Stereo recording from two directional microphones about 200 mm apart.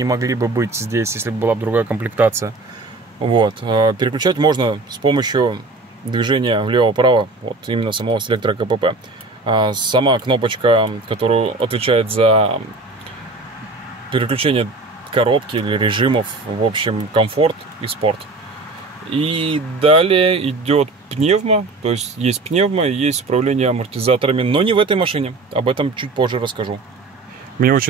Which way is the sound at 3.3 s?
25° right (ahead or behind).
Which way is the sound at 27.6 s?
45° right (ahead or behind).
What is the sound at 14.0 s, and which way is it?
Speech, 25° right (ahead or behind).